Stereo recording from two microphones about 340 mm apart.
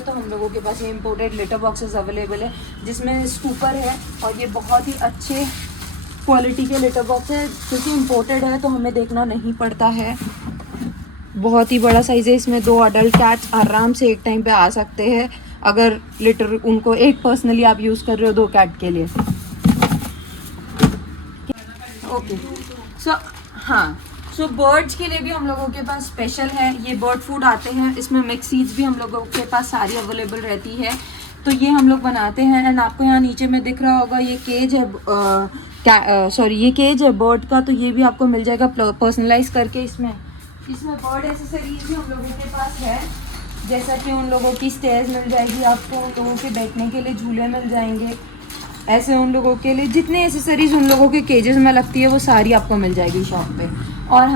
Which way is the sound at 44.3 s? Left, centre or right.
Right.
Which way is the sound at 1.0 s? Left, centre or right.
Right.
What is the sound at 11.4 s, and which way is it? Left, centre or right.
Speech, right.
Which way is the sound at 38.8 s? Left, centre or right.
Right.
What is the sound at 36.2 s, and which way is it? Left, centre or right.
A woman's voice, right.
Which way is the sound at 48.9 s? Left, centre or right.
Right.